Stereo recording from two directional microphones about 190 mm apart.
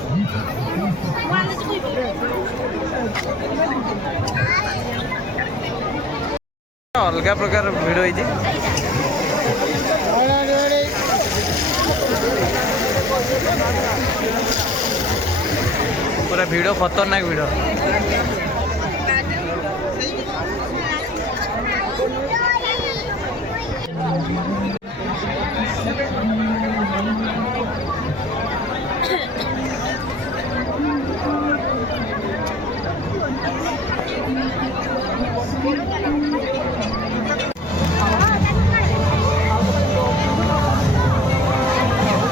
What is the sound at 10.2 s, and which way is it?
Music, 50° right (ahead or behind).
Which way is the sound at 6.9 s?
Centre (ahead or behind).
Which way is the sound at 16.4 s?
Centre (ahead or behind).